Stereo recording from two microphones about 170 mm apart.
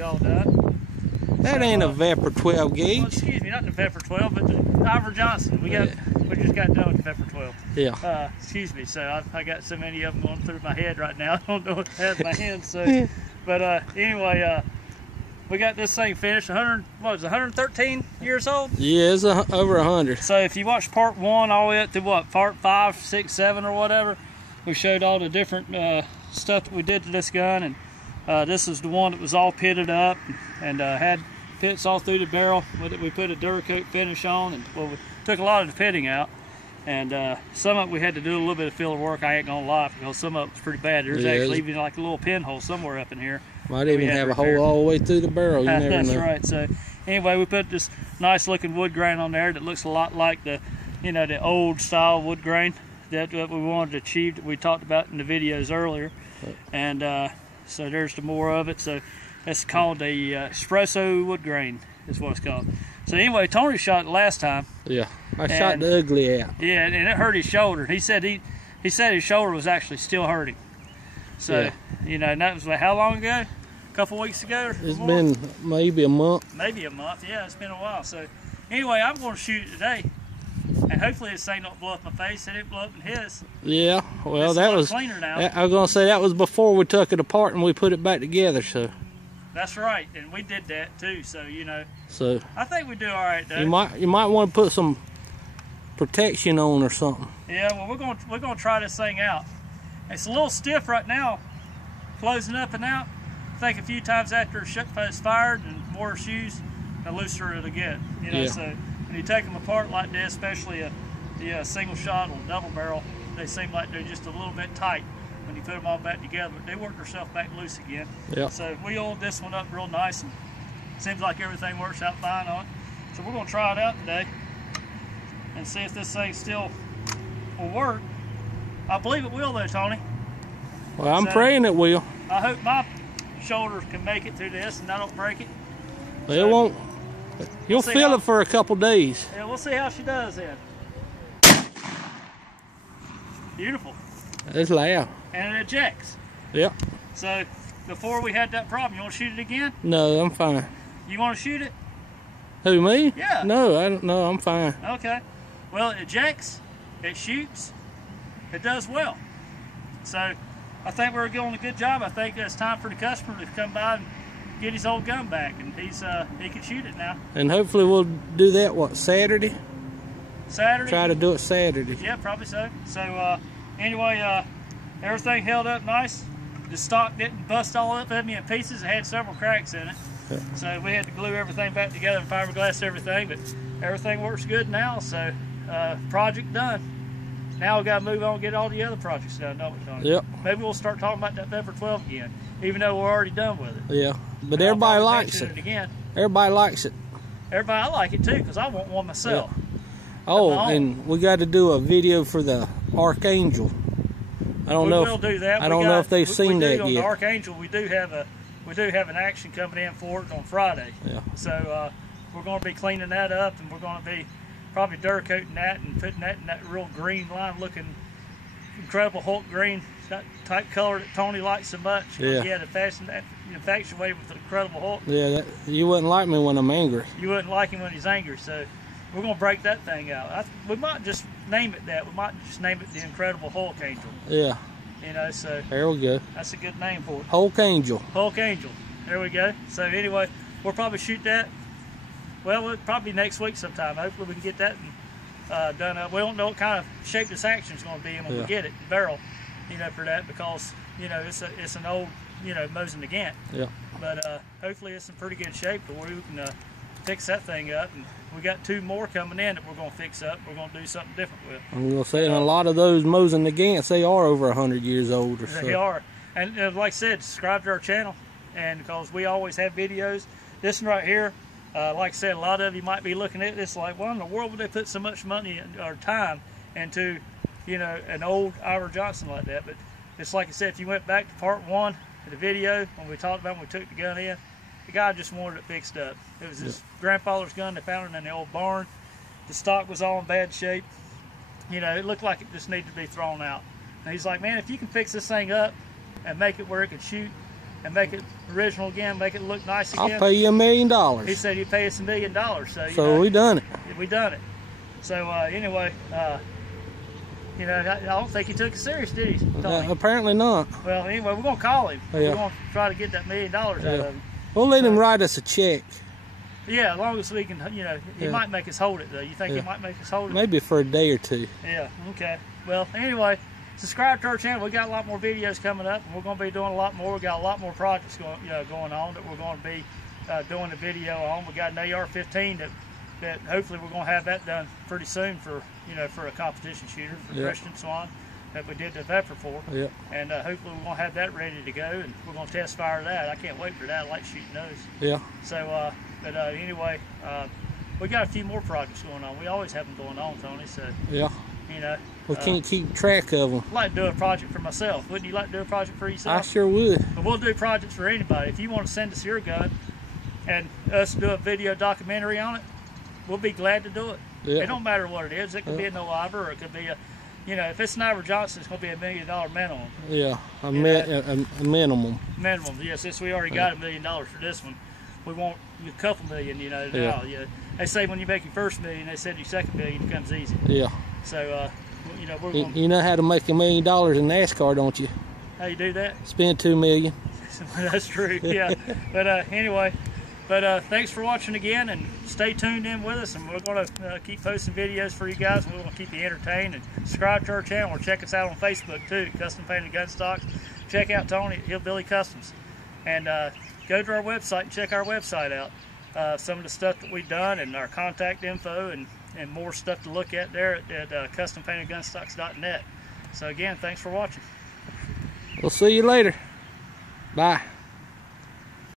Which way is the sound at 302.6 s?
15° right (ahead or behind).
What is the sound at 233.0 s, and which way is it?
Speech, 10° right (ahead or behind).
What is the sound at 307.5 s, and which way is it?
Speech, 15° right (ahead or behind).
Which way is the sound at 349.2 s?
10° right (ahead or behind).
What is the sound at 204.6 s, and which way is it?
Speech, 10° right (ahead or behind).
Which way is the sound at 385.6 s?
10° right (ahead or behind).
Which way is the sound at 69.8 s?
10° right (ahead or behind).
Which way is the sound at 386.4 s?
25° right (ahead or behind).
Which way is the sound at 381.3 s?
5° right (ahead or behind).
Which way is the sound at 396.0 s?
Centre (ahead or behind).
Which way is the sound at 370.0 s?
20° right (ahead or behind).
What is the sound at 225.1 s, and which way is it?
Speech, 20° right (ahead or behind).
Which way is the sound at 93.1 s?
Centre (ahead or behind).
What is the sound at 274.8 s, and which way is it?
Speech, 15° right (ahead or behind).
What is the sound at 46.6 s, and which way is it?
Speech, 10° right (ahead or behind).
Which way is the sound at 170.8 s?
15° right (ahead or behind).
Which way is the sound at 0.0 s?
Centre (ahead or behind).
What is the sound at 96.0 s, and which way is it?
Speech, 10° right (ahead or behind).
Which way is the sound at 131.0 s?
10° right (ahead or behind).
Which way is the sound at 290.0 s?
10° right (ahead or behind).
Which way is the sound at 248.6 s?
5° right (ahead or behind).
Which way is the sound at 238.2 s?
10° right (ahead or behind).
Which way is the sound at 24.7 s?
35° right (ahead or behind).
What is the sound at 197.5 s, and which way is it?
Speech, 10° right (ahead or behind).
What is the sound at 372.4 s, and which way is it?
Speech, 5° right (ahead or behind).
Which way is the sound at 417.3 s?
10° right (ahead or behind).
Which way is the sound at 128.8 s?
Centre (ahead or behind).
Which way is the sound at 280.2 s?
20° right (ahead or behind).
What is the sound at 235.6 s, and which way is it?
Speech, 25° right (ahead or behind).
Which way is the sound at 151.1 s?
Centre (ahead or behind).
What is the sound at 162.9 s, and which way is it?
Speech, 5° right (ahead or behind).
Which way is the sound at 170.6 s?
5° right (ahead or behind).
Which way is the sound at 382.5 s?
25° right (ahead or behind).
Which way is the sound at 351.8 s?
15° right (ahead or behind).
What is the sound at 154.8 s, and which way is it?
Speech, centre (ahead or behind).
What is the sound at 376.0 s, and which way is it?
Speech, 5° right (ahead or behind).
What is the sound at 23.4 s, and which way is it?
Speech, 20° right (ahead or behind).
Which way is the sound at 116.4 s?
5° right (ahead or behind).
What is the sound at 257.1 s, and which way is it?
Speech, 10° right (ahead or behind).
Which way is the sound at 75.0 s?
20° right (ahead or behind).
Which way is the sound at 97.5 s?
Centre (ahead or behind).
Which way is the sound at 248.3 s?
20° right (ahead or behind).